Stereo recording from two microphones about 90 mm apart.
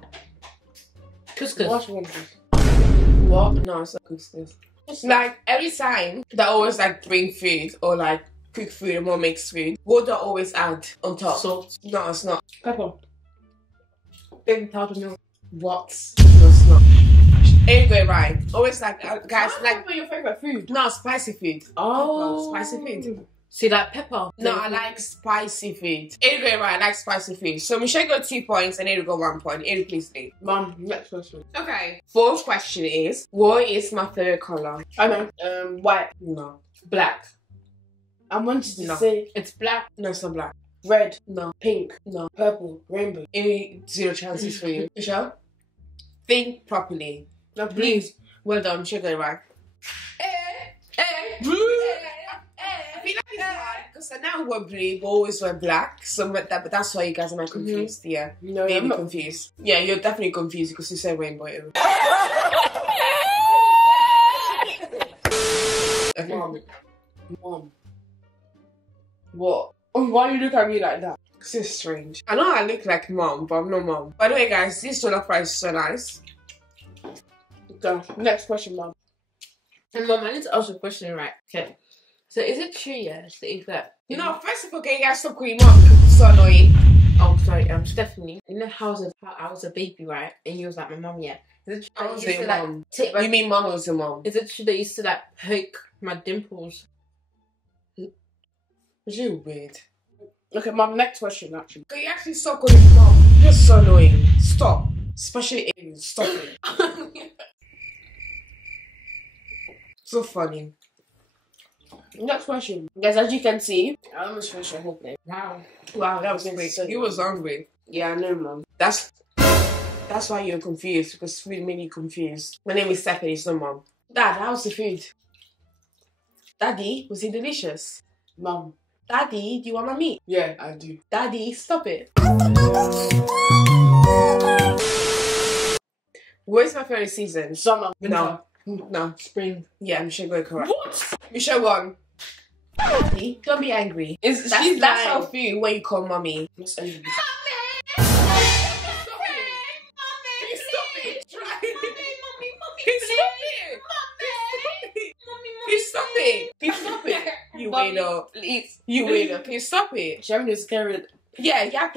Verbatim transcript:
Couscous. What one is? What? No, it's not couscous. It's like every time they always like bring food or like cook food or more makes food. What do I always add on top? Salt. No, it's not. Pepper. Big type of milk. What? No, it's not. Anyway, right. Always like uh, guys I like. What your favorite food? No, spicy food. Oh, pepper, spicy food. See that pepper? No, I like spicy food. Anyway, right, I like spicy food. So Michelle got two points and Ada got one point. Ada, please leave. Mom, next question. Okay. Fourth question is, what is my favorite color? I know. Um, white. No. Black. I wanted to no. say it's black. No, it's not black. Red. No. Pink. No. Purple. Rainbow. Any zero chances for you. Michelle? Think properly. No, please. Well done. Michelle got it right. Eh, eh, eh. I feel like it's hard because I now wear blue, but always wear black. So that, but that's why you guys are not confused. Mm-hmm. Yeah, no, maybe not confused. Yeah, you're definitely confused because you said rainbow. Okay. Mom, mom, what? Why you look at me like that? Because it's strange. I know I look like mom, but I'm not mom. By the way, guys, this jollof rice is so nice. Go. Next question, mom. And mom, I need to ask you a question, right? Okay. So is it true, yes, that if that... You know, first of all, okay, you guys stop calling mom because it's so annoying. Oh, sorry, um, Stephanie. You know how I was a, how I was a baby, right? And you was like my mum, yeah. Is it true I was your mum. Like, you mean mum was your mum? Is it true that you used to like poke my dimples? Was you weird? Okay, mum, next question, actually. Can you actually stop calling mum? You're so annoying. Stop. Especially in, stop it. So funny. Next question. Guys, as you can see, I almost finished your whole plate. Wow. Wow, that was quick. So you was hungry. Yeah, I know, mom. That's that's why you're confused, because food made you confused. My name is Stephanie, so mom. Dad, how's the food? Daddy, was it delicious? Mom. Daddy, do you want my meat? Yeah, I do. Daddy, stop it. What's my favorite season? Summer. No. No. Spring. Yeah, Michelle got it correct. What? Michelle won. Daddy, don't be angry. Is that's, she's that's how I feel when you call mommy. Stop it. Stop it! Please stop it! You wait up. Please. You wait up. Can you stop it? Sharon is scared. Yeah, yeah.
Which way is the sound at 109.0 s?
40° right (ahead or behind).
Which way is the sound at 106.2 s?
10° right (ahead or behind).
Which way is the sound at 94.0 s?
15° left (ahead or behind).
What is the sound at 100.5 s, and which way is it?
A woman's voice, 10° right (ahead or behind).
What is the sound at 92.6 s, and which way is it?
Speech, centre (ahead or behind).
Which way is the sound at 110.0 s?
Centre (ahead or behind).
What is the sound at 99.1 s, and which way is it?
Speech, 5° left (ahead or behind).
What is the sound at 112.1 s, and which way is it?
A woman's voice, 10° right (ahead or behind).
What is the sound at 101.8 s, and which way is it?
A man's voice, 5° left (ahead or behind).